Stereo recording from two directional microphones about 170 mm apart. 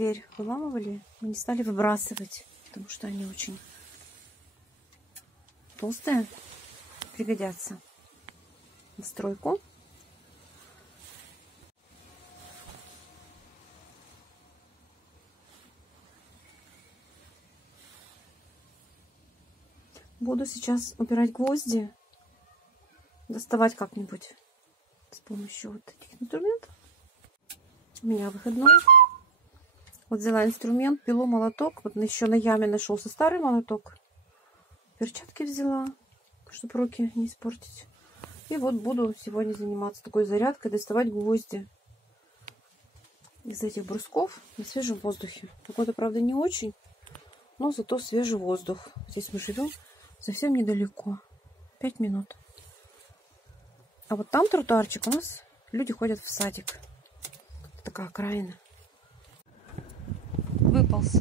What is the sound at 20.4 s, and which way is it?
Speech, 20° left (ahead or behind).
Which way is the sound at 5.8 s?
15° left (ahead or behind).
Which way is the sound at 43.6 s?
20° left (ahead or behind).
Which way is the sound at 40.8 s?
20° left (ahead or behind).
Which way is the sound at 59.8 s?
45° right (ahead or behind).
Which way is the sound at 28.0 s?
10° left (ahead or behind).